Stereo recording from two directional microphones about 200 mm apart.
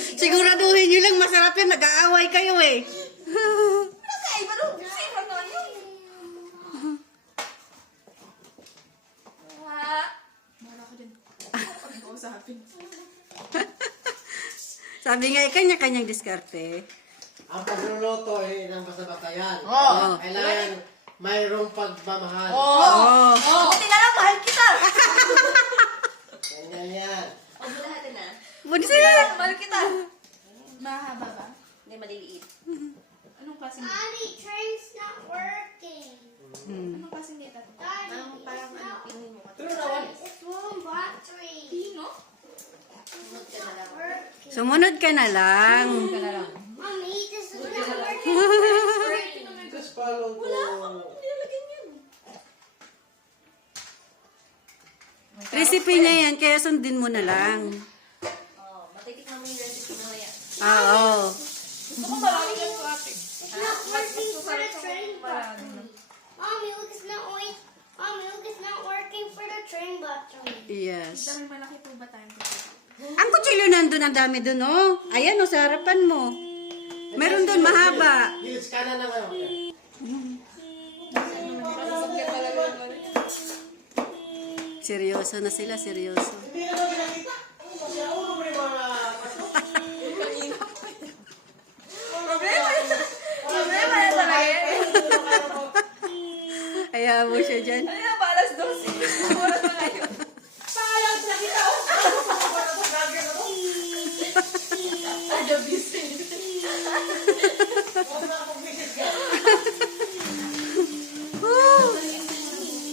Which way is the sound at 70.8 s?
45° left (ahead or behind).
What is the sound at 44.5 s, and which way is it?
A woman's voice, 50° left (ahead or behind).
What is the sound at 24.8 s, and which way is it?
Laughter, 45° left (ahead or behind).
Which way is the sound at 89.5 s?
45° left (ahead or behind).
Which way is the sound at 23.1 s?
45° left (ahead or behind).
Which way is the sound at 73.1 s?
50° left (ahead or behind).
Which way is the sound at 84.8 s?
45° left (ahead or behind).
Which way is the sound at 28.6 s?
40° left (ahead or behind).